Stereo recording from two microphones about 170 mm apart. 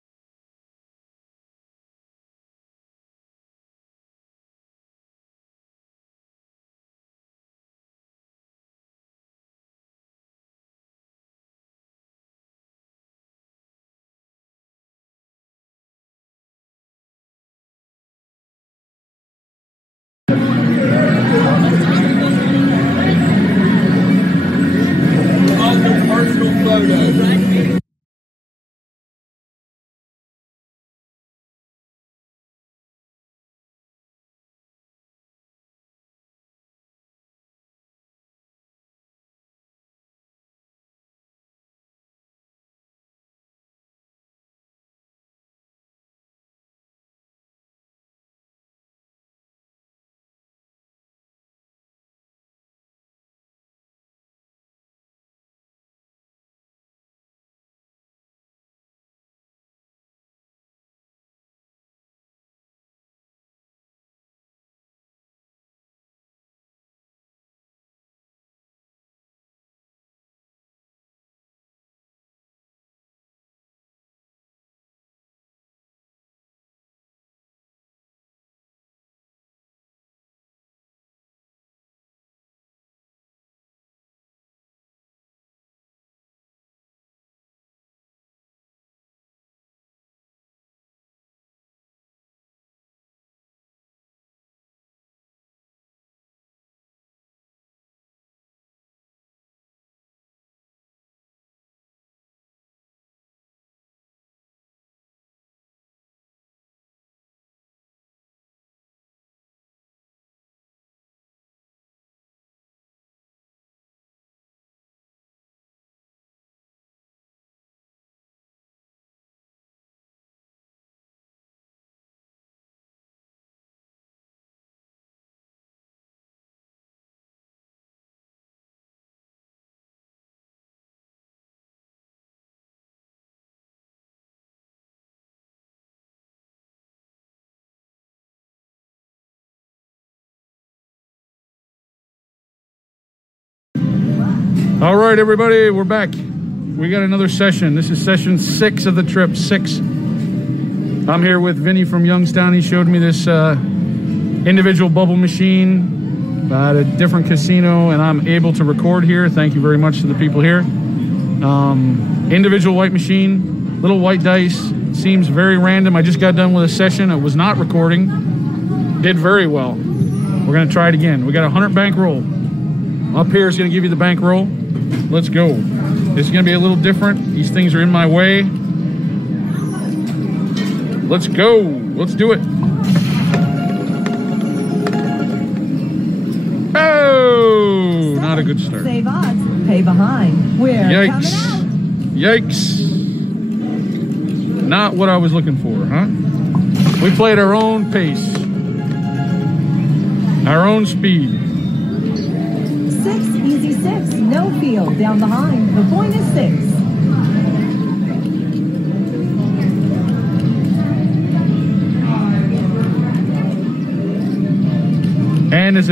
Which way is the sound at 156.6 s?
20° right (ahead or behind).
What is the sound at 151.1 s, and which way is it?
Speech, 15° right (ahead or behind).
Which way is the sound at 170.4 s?
10° right (ahead or behind).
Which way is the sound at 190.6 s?
Centre (ahead or behind).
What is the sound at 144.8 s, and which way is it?
Speech, 5° right (ahead or behind).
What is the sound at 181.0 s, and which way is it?
Speech, 5° right (ahead or behind).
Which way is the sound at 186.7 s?
5° right (ahead or behind).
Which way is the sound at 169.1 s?
Centre (ahead or behind).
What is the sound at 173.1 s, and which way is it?
Speech, 15° right (ahead or behind).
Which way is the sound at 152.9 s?
Centre (ahead or behind).